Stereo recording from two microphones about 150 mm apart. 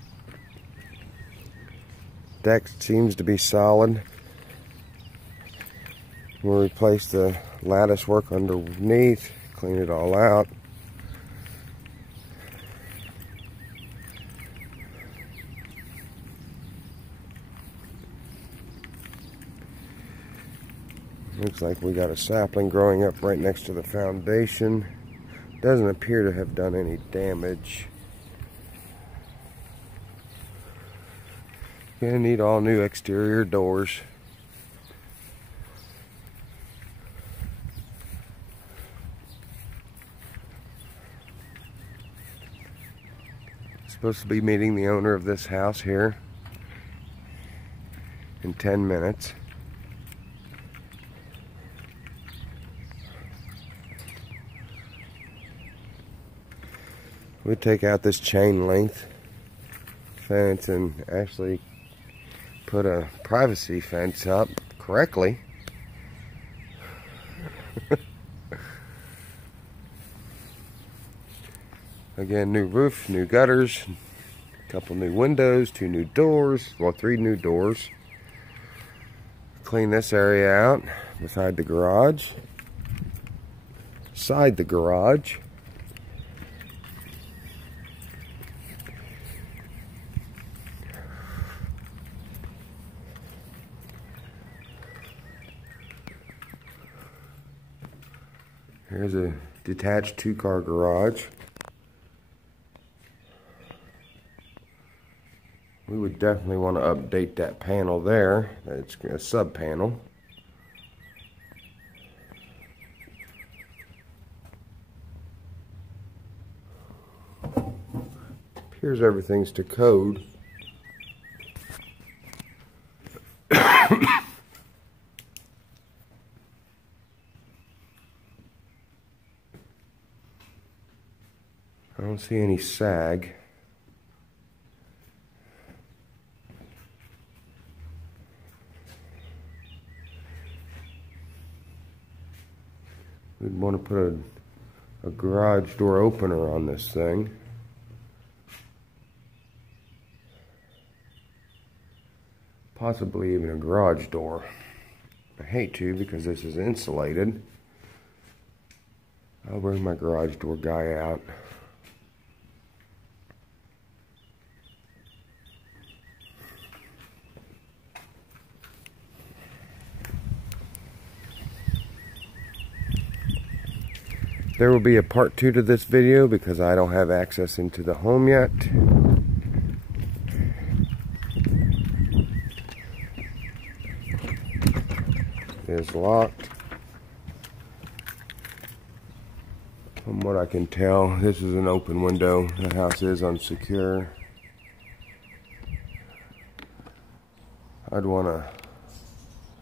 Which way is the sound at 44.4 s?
Centre (ahead or behind).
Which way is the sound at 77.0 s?
5° right (ahead or behind).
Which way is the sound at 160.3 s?
10° right (ahead or behind).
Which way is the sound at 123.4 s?
Centre (ahead or behind).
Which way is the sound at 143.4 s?
15° right (ahead or behind).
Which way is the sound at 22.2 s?
25° right (ahead or behind).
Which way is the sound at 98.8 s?
5° right (ahead or behind).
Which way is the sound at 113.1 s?
15° right (ahead or behind).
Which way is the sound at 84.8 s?
20° right (ahead or behind).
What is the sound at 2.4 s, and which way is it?
Speech, 20° right (ahead or behind).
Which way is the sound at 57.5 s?
20° right (ahead or behind).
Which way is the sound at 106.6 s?
5° left (ahead or behind).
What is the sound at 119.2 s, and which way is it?
Speech, 25° right (ahead or behind).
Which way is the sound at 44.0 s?
Centre (ahead or behind).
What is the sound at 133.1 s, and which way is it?
Speech, 5° left (ahead or behind).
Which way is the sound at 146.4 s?
25° right (ahead or behind).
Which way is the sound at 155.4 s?
Centre (ahead or behind).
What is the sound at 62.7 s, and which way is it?
Speech, 5° right (ahead or behind).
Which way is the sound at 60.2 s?
20° right (ahead or behind).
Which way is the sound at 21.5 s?
25° right (ahead or behind).